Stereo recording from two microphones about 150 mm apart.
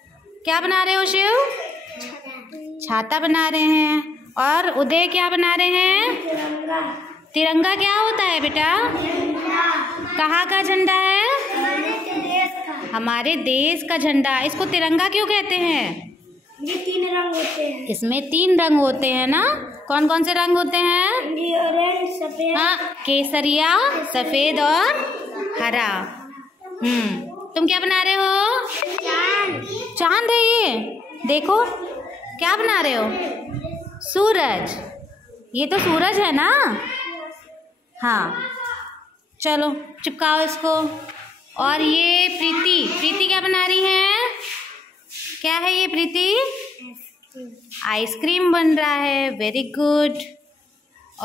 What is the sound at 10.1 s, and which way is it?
A woman's voice, 10° right (ahead or behind).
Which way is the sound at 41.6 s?
5° right (ahead or behind).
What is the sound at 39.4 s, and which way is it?
Speech, 10° right (ahead or behind).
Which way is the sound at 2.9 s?
15° right (ahead or behind).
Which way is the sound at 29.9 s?
10° right (ahead or behind).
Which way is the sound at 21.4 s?
40° right (ahead or behind).